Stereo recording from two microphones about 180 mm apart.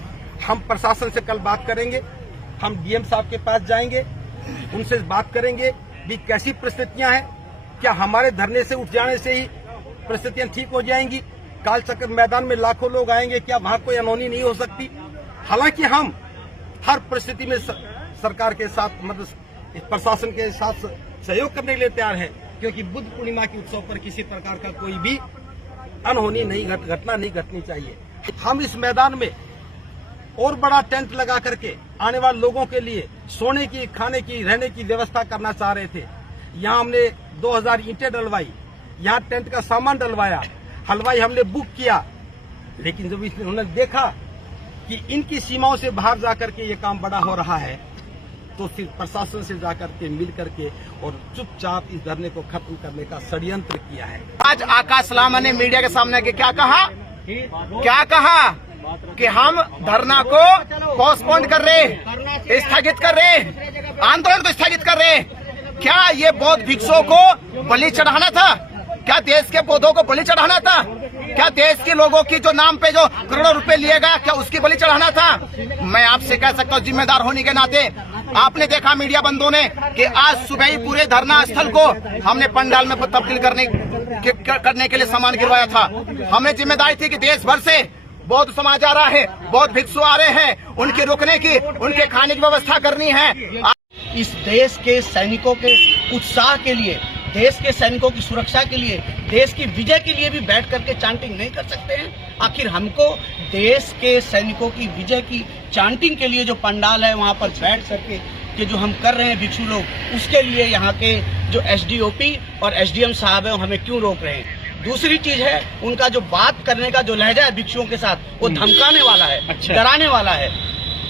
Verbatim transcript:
हम प्रशासन से कल बात करेंगे, हम डीएम साहब के पास जाएंगे, उनसे बात करेंगे भी कैसी परिस्थितियां हैं, क्या हमारे धरने से उठ जाने से ही परिस्थितियां ठीक हो जाएंगी? काल चक्र मैदान में लाखों लोग आएंगे, क्या वहां कोई अनहोनी नहीं हो सकती? हालांकि हम हर परिस्थिति में सरकार के साथ मतलब प्रशासन के साथ सहयोग करने के लिए तैयार है, क्योंकि बुद्ध पूर्णिमा के उत्सव पर किसी प्रकार का कोई भी अनहोनी नहीं घटना नहीं घटनी चाहिए। हम इस मैदान में और बड़ा टेंट लगा करके आने वाले लोगों के लिए सोने की, खाने की, रहने की व्यवस्था करना चाह रहे थे। यहाँ हमने दो हज़ार ईंटें डलवाई, यहाँ टेंट का सामान डलवाया, हलवाई हमने बुक किया, लेकिन जब उन्होंने देखा कि इनकी सीमाओं से बाहर जाकर के ये काम बड़ा हो रहा है, तो फिर प्रशासन से जाकर के मिल करके और चुपचाप इस धरने को खत्म करने का षड्यंत्र किया है। आज आकाश लामा ने मीडिया के सामने के क्या कहा क्या कहा कि हम धरना को पोस्टपोन कर रहे, स्थगित कर रहे, आंदोलन को स्थगित कर रहे। क्या ये बौद्ध भिक्षुओं को बलि चढ़ाना था? क्या देश के बौद्धों को बलि चढ़ाना था? क्या देश के लोगों की जो नाम पे जो करोड़ों रुपए लिए गया, क्या उसकी बलि चढ़ाना था? मैं आपसे कह सकता हूँ जिम्मेदार होने के नाते, आपने देखा मीडिया बंधुओं ने कि आज सुबह ही पूरे धरना स्थल को हमने पंडाल में तब्दील करने करने के लिए सामान गिरवाया था। हमें जिम्मेदारी थी कि देश भर से बौद्ध समाज आ रहा है, बौद्ध भिक्षु आ रहे हैं, उनके रुकने की, उनके खाने की व्यवस्था करनी है। इस देश के सैनिकों के उत्साह के लिए, देश के सैनिकों की सुरक्षा के लिए, देश की विजय के लिए भी बैठ करके चांटिंग नहीं कर सकते हैं? आखिर हमको देश के सैनिकों की विजय की चांटिंग के लिए जो पंडाल है वहां पर बैठ करके कि जो हम कर रहे हैं भिक्षु लोग, उसके लिए यहाँ के जो एसडीओपी और एसडीएम साहब है हमें क्यों रोक रहे हैं? दूसरी चीज है उनका जो बात करने का जो लहजा है भिक्षुओं के साथ, वो धमकाने वाला है, अच्छा। डराने वाला है।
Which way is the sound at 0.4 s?
10° left (ahead or behind).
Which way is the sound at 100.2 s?
5° left (ahead or behind).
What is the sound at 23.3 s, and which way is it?
A man's voice, 50° left (ahead or behind).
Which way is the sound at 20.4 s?
20° right (ahead or behind).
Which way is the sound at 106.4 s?
10° left (ahead or behind).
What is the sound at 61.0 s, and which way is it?
A man's voice, 10° left (ahead or behind).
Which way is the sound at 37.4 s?
10° left (ahead or behind).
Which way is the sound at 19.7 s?
10° right (ahead or behind).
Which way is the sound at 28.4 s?
15° right (ahead or behind).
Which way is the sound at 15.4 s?
10° left (ahead or behind).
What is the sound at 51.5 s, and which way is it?
A man's voice, 5° left (ahead or behind).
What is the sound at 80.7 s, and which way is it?
A man's voice, centre (ahead or behind).